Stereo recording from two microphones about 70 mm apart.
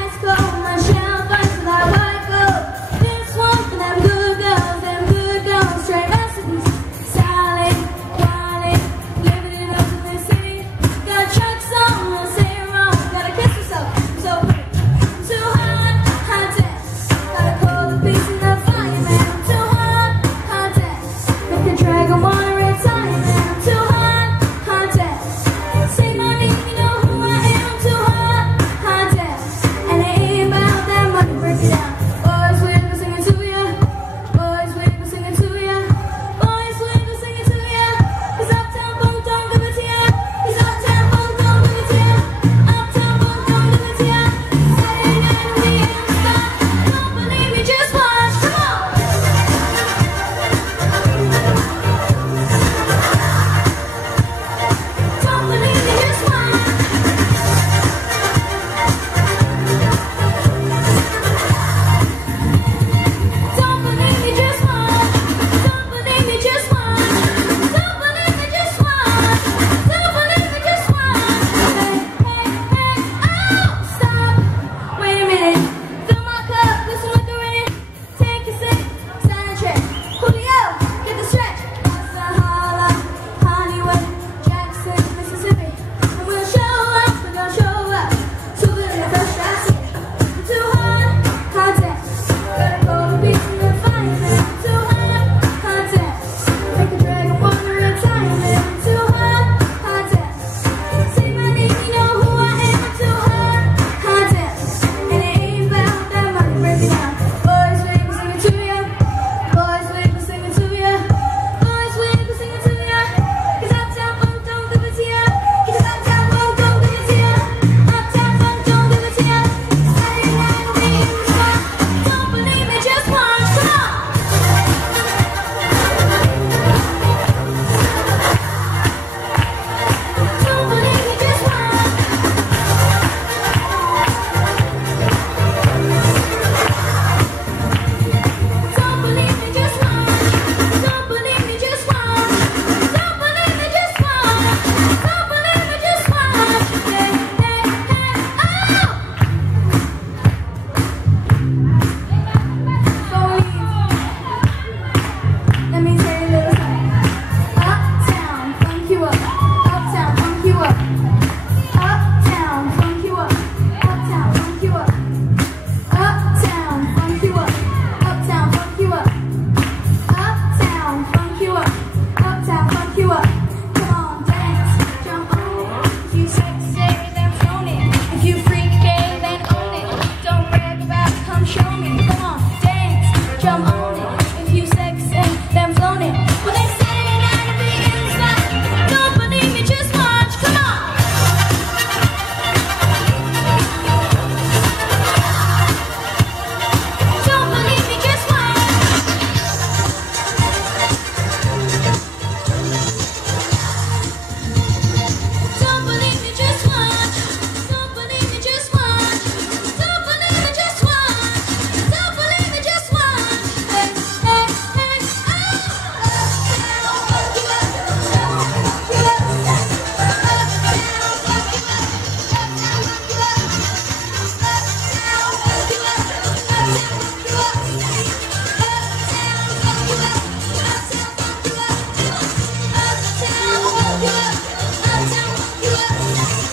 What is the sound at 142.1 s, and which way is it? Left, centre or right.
Music, right.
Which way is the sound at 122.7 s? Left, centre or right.
Right.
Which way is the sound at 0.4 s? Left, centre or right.
Right.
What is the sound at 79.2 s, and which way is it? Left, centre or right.
Music, right.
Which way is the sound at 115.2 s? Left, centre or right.
Right.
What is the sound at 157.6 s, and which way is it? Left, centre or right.
Music, right.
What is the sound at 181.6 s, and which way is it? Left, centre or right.
Music, centre.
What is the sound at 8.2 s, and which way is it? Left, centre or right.
Music, right.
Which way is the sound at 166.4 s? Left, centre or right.
Right.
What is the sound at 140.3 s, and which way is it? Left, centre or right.
Music, right.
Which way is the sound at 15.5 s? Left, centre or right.
Right.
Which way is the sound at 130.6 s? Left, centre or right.
Right.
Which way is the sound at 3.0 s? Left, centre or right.
Right.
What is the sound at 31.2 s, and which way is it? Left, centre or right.
Music, right.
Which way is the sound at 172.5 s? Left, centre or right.
Right.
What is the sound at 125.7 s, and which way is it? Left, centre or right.
Music, right.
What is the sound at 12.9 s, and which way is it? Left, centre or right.
Music, right.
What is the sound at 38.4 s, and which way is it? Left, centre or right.
Music, right.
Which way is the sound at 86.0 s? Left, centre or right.
Right.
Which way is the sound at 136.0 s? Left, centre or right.
Right.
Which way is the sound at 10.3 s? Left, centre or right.
Right.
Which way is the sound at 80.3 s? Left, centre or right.
Right.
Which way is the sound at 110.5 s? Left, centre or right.
Right.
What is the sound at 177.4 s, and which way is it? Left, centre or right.
Music, centre.